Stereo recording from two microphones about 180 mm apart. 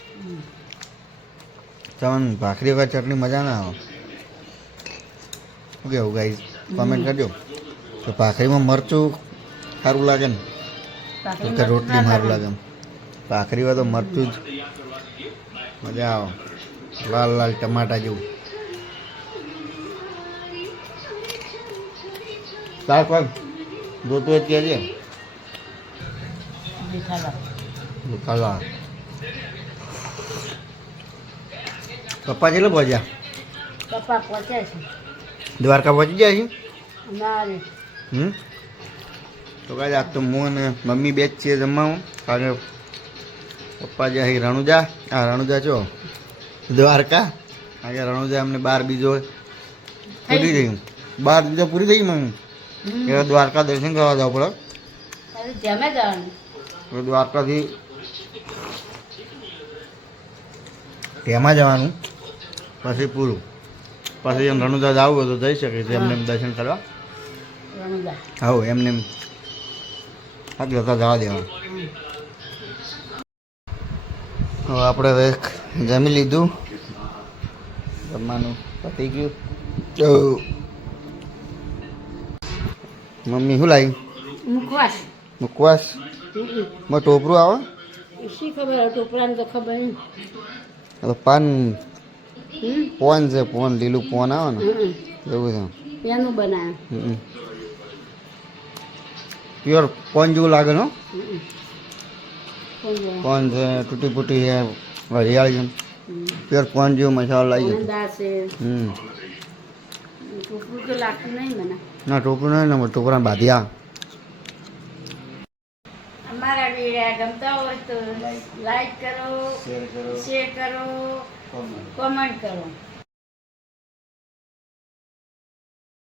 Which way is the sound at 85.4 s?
10° right (ahead or behind).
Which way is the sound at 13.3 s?
10° right (ahead or behind).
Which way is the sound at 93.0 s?
Centre (ahead or behind).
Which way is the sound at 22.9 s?
10° left (ahead or behind).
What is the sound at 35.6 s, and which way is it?
A man's voice, 10° right (ahead or behind).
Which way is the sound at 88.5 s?
35° left (ahead or behind).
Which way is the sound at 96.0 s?
15° left (ahead or behind).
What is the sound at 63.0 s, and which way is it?
A man's voice, 10° right (ahead or behind).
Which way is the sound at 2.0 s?
5° right (ahead or behind).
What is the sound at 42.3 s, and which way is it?
A man's voice, 5° right (ahead or behind).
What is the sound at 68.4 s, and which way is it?
A man's voice, centre (ahead or behind).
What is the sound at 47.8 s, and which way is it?
A man's voice, 10° right (ahead or behind).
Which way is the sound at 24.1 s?
Centre (ahead or behind).